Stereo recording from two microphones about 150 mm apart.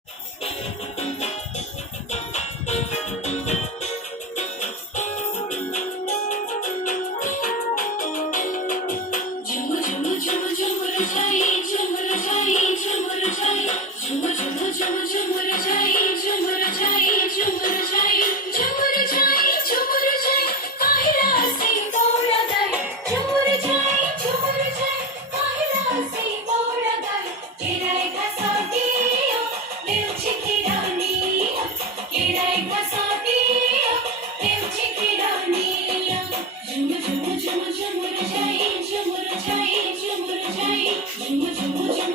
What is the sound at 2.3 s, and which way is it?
Music, 50° left (ahead or behind).